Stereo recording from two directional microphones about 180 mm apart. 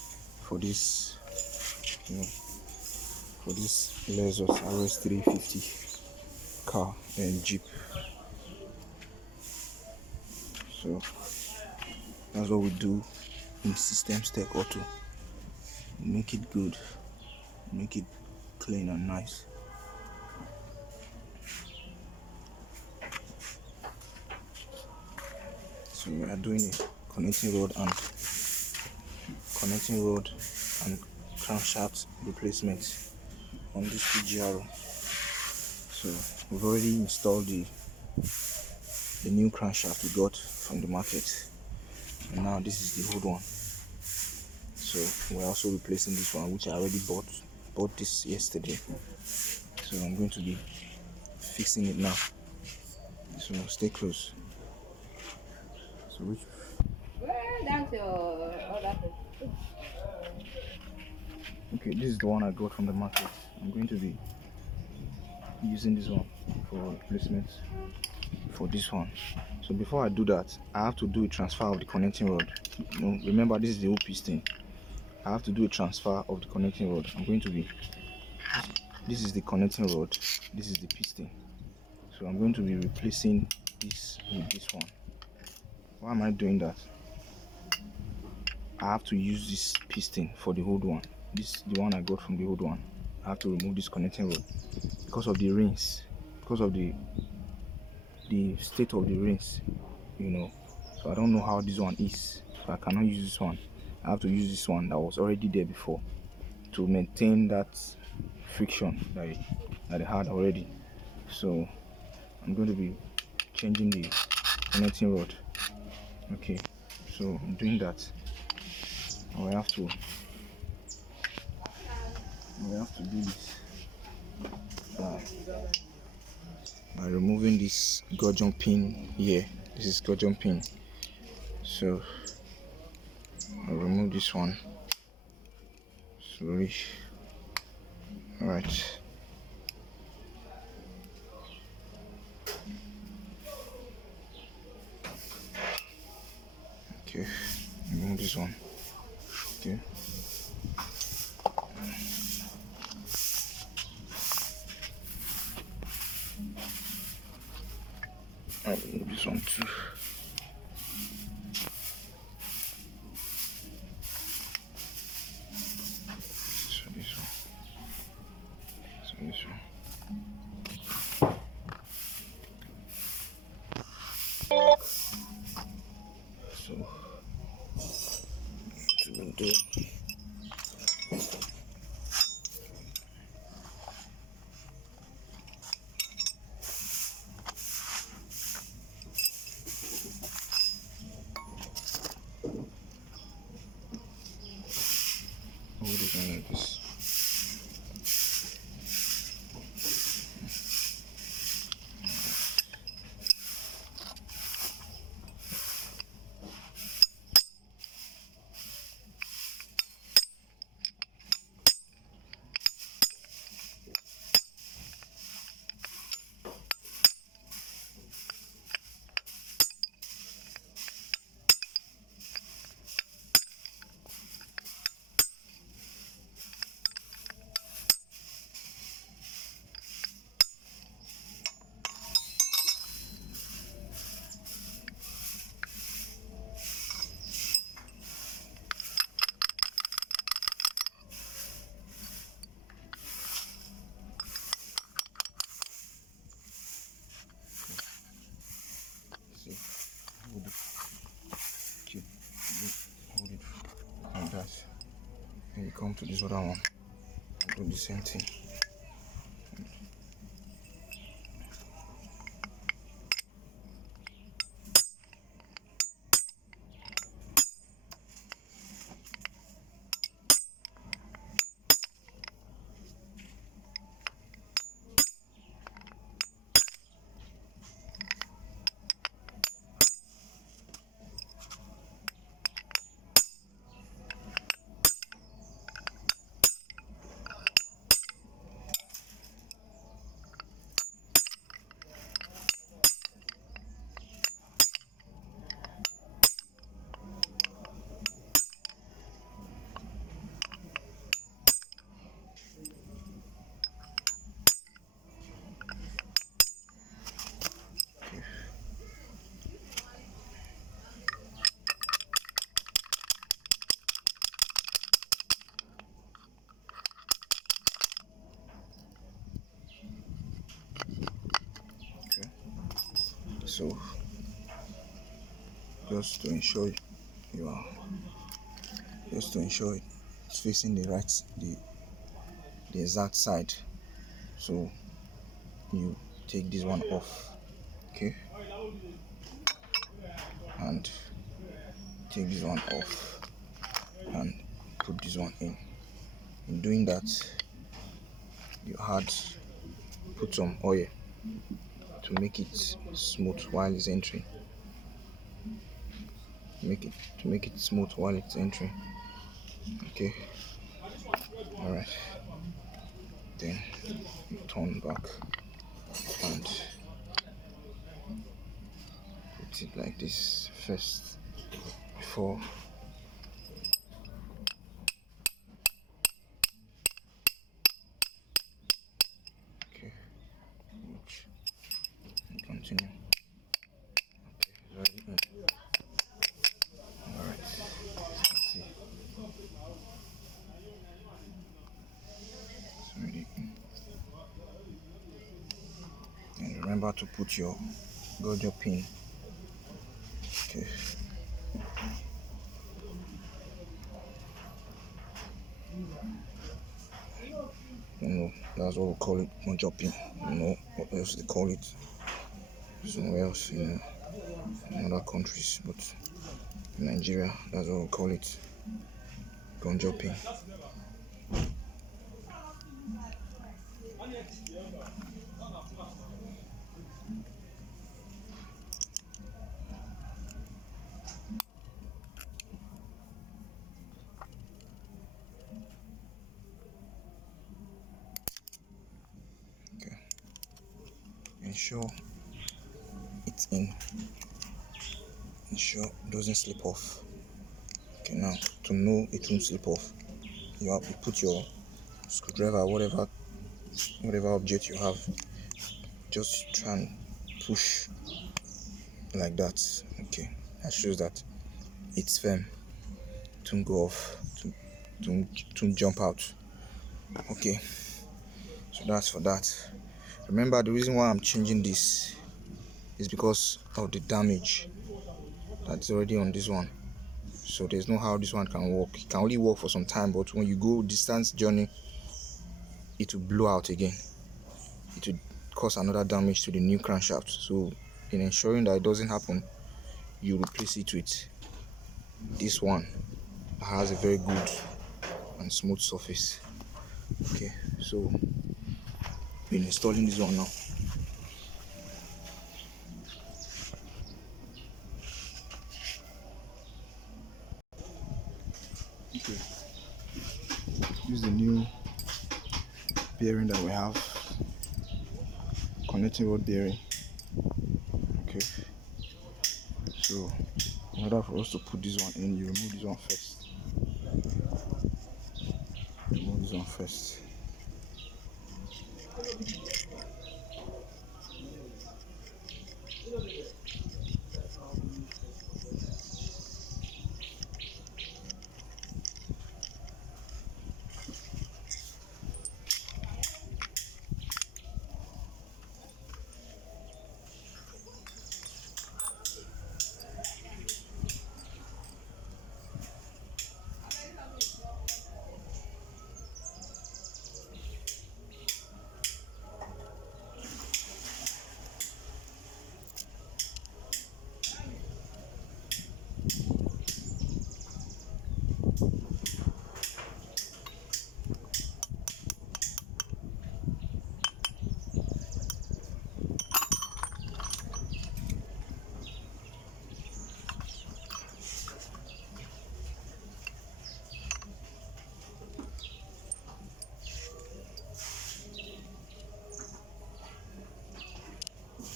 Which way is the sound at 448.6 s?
15° right (ahead or behind).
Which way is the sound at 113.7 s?
15° left (ahead or behind).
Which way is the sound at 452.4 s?
15° right (ahead or behind).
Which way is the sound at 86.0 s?
Centre (ahead or behind).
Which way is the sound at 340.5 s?
10° right (ahead or behind).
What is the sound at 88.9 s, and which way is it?
Speech, centre (ahead or behind).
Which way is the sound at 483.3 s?
5° right (ahead or behind).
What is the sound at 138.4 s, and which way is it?
Speech, 5° left (ahead or behind).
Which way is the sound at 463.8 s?
Centre (ahead or behind).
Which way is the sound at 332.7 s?
10° right (ahead or behind).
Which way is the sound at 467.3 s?
15° left (ahead or behind).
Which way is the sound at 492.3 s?
5° left (ahead or behind).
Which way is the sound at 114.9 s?
5° right (ahead or behind).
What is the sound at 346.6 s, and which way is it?
Speech, 10° right (ahead or behind).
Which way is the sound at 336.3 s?
10° right (ahead or behind).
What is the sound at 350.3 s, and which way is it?
Speech, 5° right (ahead or behind).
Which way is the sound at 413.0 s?
15° right (ahead or behind).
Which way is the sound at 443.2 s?
10° right (ahead or behind).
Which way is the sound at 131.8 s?
5° right (ahead or behind).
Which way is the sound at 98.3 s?
10° right (ahead or behind).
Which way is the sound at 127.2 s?
15° right (ahead or behind).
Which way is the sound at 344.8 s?
10° right (ahead or behind).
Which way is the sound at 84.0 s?
5° left (ahead or behind).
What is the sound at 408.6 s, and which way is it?
Speech, 15° right (ahead or behind).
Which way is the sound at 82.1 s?
Centre (ahead or behind).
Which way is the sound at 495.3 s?
Centre (ahead or behind).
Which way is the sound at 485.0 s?
5° right (ahead or behind).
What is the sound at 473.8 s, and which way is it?
Speech, centre (ahead or behind).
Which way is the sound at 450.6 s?
15° right (ahead or behind).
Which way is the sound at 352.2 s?
10° right (ahead or behind).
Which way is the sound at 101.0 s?
15° right (ahead or behind).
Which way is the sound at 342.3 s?
10° right (ahead or behind).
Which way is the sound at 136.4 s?
Centre (ahead or behind).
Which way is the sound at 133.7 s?
5° left (ahead or behind).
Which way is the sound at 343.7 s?
10° right (ahead or behind).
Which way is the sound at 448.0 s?
15° right (ahead or behind).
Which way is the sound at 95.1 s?
Centre (ahead or behind).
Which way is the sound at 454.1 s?
10° right (ahead or behind).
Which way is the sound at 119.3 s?
Centre (ahead or behind).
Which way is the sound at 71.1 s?
Centre (ahead or behind).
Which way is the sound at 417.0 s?
15° right (ahead or behind).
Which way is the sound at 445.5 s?
20° right (ahead or behind).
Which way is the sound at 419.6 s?
10° right (ahead or behind).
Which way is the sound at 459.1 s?
10° right (ahead or behind).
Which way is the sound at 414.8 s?
15° right (ahead or behind).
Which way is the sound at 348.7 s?
15° right (ahead or behind).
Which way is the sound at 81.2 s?
10° right (ahead or behind).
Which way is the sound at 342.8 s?
10° right (ahead or behind).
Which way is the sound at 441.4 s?
10° right (ahead or behind).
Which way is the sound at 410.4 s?
15° right (ahead or behind).